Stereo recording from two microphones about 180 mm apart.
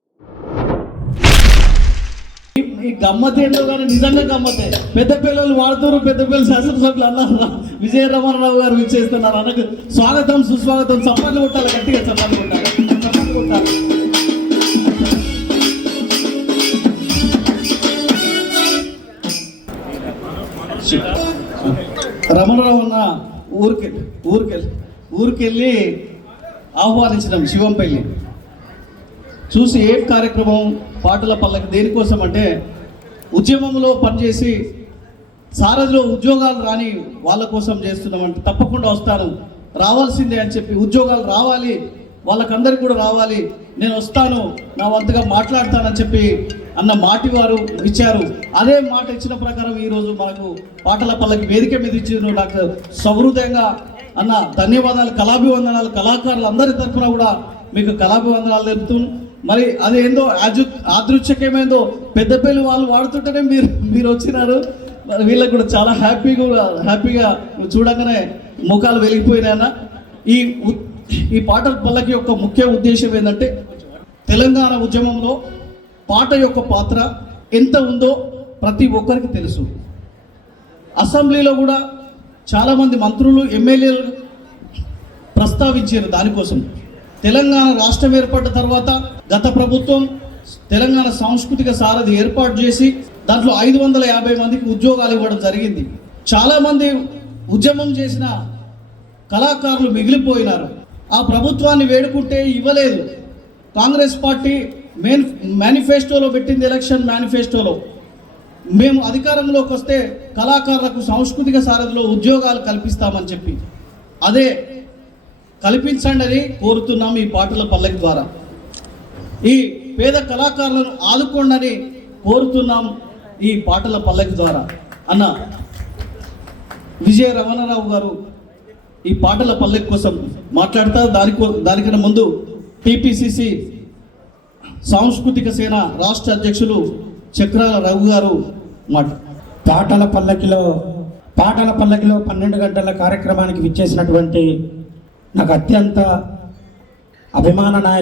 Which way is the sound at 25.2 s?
45° left (ahead or behind).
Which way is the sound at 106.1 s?
45° left (ahead or behind).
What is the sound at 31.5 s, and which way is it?
A man's voice, 50° left (ahead or behind).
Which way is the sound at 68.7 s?
45° left (ahead or behind).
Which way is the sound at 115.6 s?
45° left (ahead or behind).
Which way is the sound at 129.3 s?
45° left (ahead or behind).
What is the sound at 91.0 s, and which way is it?
A man's voice, 45° left (ahead or behind).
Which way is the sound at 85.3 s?
45° left (ahead or behind).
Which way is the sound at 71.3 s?
50° left (ahead or behind).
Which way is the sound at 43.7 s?
45° left (ahead or behind).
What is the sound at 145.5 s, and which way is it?
A man's voice, 50° right (ahead or behind).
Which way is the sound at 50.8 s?
45° left (ahead or behind).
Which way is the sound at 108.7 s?
45° left (ahead or behind).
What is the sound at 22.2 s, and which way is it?
Speech, 45° left (ahead or behind).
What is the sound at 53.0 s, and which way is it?
A man's voice, 40° left (ahead or behind).